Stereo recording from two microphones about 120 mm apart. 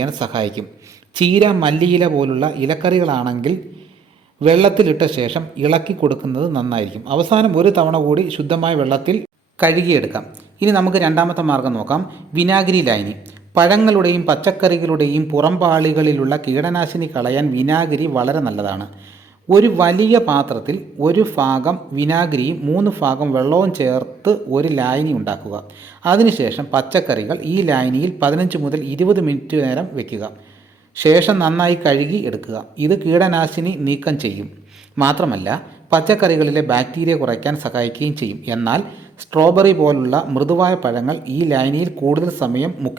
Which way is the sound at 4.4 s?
50° right (ahead or behind).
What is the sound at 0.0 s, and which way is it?
Speech, 40° right (ahead or behind).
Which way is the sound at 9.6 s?
20° right (ahead or behind).